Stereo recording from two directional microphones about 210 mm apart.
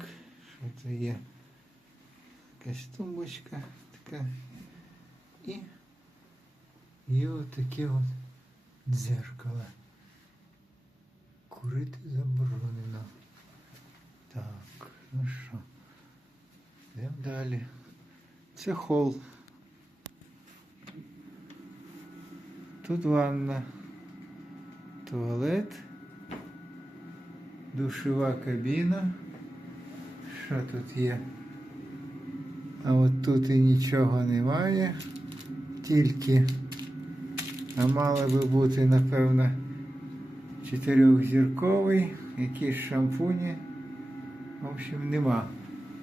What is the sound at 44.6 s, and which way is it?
Speech, 5° right (ahead or behind).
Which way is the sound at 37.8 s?
15° right (ahead or behind).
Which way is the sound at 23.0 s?
5° right (ahead or behind).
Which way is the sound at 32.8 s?
20° right (ahead or behind).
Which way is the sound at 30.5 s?
10° right (ahead or behind).